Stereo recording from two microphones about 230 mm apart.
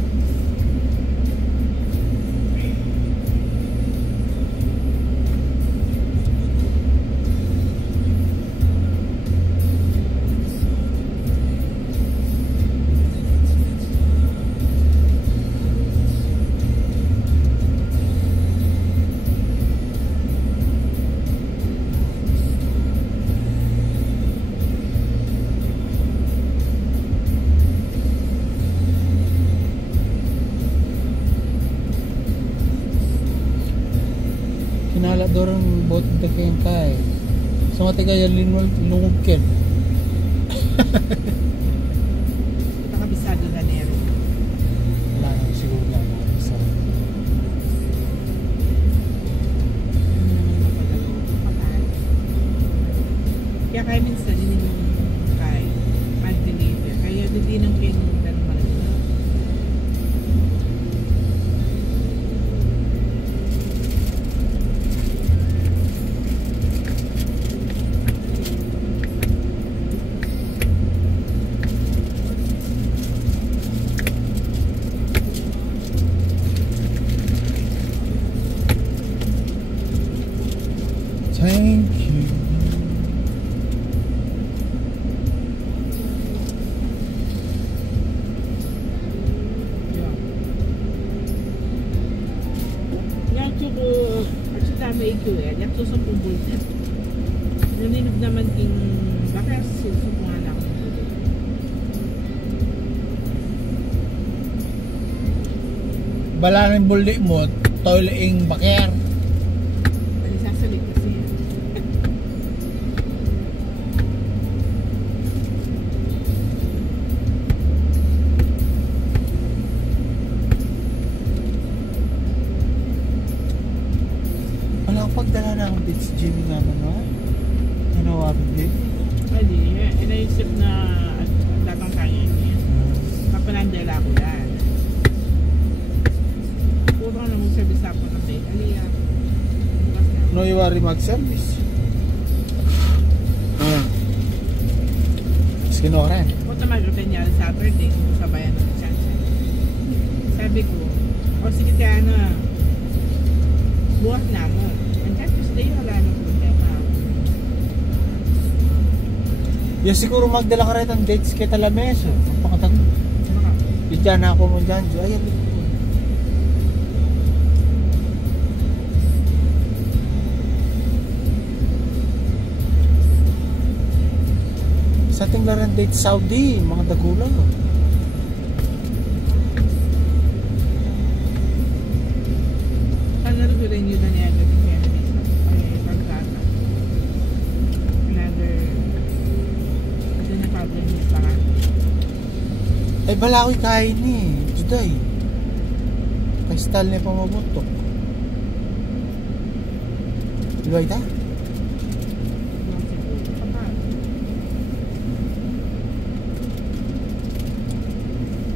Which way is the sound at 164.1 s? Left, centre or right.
Centre.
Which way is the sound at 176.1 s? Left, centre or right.
Centre.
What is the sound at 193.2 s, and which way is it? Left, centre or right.
Speech, centre.